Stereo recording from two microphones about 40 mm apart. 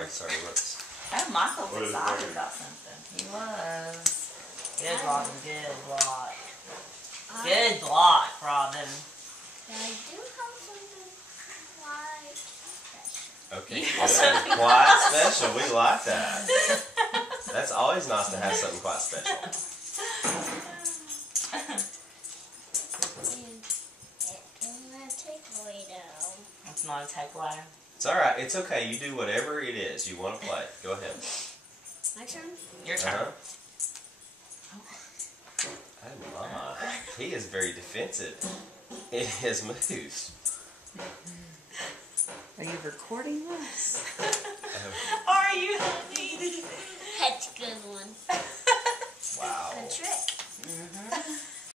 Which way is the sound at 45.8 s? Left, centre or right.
Centre.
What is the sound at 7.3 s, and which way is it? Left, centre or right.
Speech, centre.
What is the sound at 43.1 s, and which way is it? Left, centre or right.
Speech, right.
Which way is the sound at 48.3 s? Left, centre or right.
Centre.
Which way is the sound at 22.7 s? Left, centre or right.
Centre.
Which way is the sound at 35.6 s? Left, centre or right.
Centre.